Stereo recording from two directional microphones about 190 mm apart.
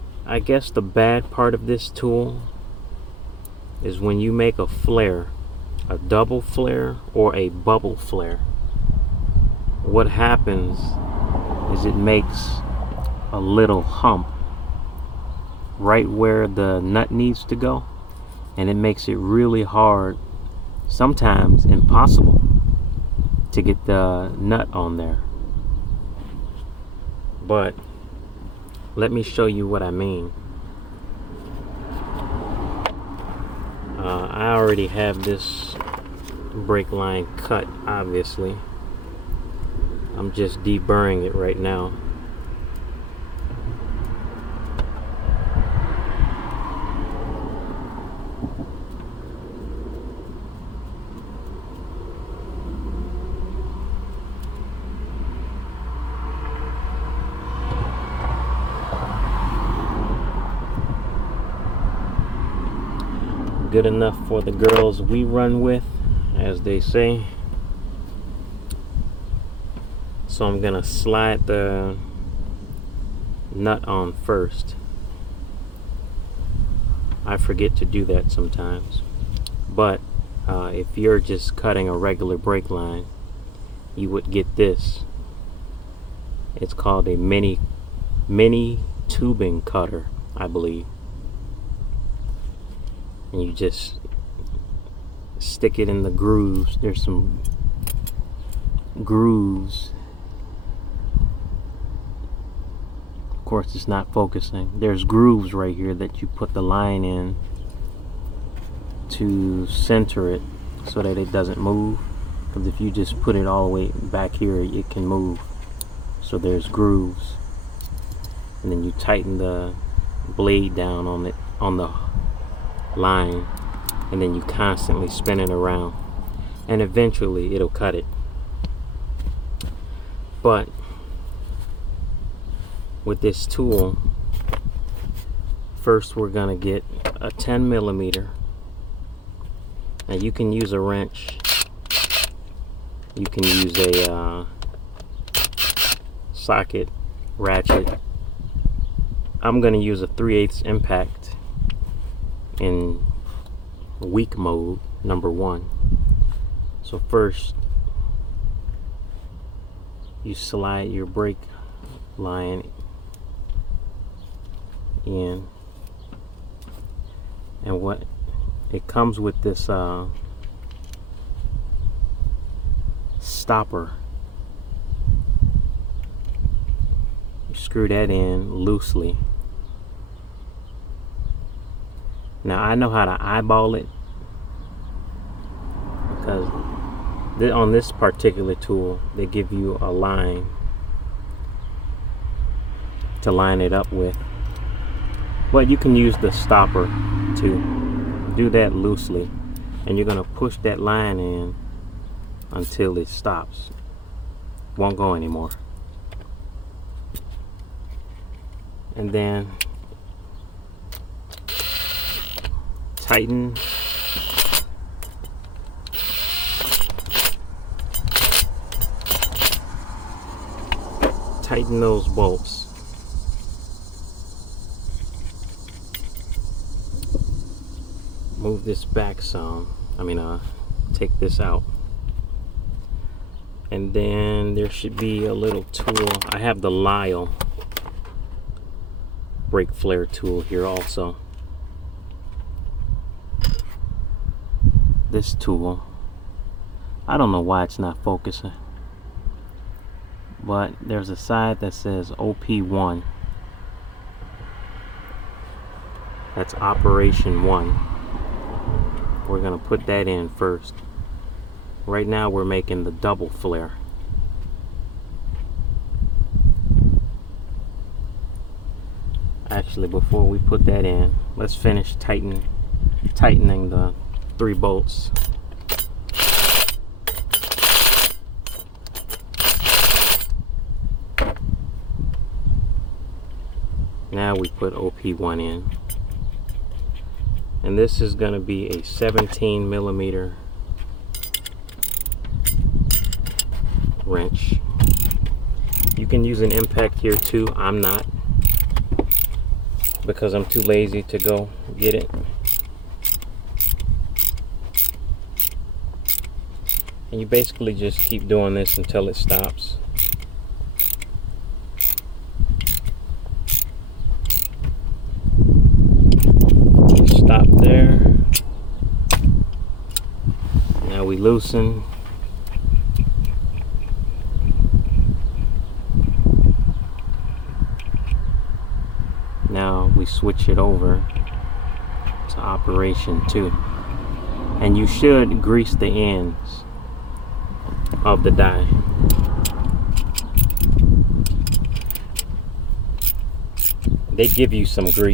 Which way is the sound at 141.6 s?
20° left (ahead or behind).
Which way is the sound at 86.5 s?
Centre (ahead or behind).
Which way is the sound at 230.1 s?
10° left (ahead or behind).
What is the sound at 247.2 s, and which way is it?
Speech, 5° left (ahead or behind).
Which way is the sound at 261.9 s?
10° left (ahead or behind).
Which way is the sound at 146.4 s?
5° left (ahead or behind).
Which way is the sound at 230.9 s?
5° left (ahead or behind).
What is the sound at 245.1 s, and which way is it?
Speech, 10° left (ahead or behind).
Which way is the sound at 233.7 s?
5° left (ahead or behind).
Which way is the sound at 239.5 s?
Centre (ahead or behind).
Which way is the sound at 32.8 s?
30° right (ahead or behind).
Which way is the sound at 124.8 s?
25° left (ahead or behind).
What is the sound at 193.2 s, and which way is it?
Speech, 15° left (ahead or behind).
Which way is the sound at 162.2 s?
10° left (ahead or behind).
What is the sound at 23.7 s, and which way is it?
Speech, 10° left (ahead or behind).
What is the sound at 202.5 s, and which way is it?
Speech, 15° left (ahead or behind).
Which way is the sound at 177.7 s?
15° left (ahead or behind).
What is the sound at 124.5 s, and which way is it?
Speech, 5° left (ahead or behind).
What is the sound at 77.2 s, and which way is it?
Speech, 5° left (ahead or behind).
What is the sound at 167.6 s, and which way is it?
Speech, 15° left (ahead or behind).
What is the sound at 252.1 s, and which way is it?
Speech, 30° left (ahead or behind).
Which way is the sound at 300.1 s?
Centre (ahead or behind).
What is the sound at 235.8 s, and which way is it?
Speech, 35° right (ahead or behind).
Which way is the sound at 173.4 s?
15° left (ahead or behind).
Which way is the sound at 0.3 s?
10° left (ahead or behind).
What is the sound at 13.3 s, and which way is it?
Speech, 10° left (ahead or behind).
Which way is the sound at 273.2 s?
20° left (ahead or behind).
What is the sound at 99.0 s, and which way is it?
Speech, 10° left (ahead or behind).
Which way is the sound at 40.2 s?
5° left (ahead or behind).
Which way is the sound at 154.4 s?
15° left (ahead or behind).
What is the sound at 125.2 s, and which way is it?
Speech, 10° left (ahead or behind).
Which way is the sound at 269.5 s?
20° left (ahead or behind).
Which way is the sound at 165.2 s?
15° left (ahead or behind).